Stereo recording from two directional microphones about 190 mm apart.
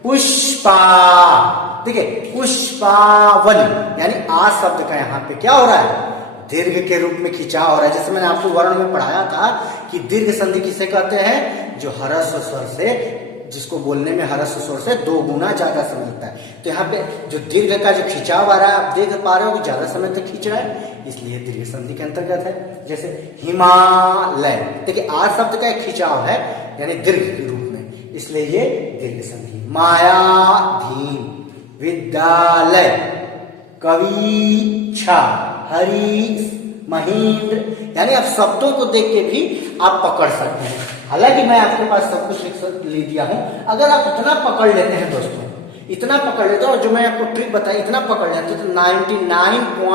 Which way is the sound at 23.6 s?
15° right (ahead or behind).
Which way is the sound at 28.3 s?
15° right (ahead or behind).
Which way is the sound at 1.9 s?
15° right (ahead or behind).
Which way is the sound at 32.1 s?
20° right (ahead or behind).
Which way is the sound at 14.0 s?
20° right (ahead or behind).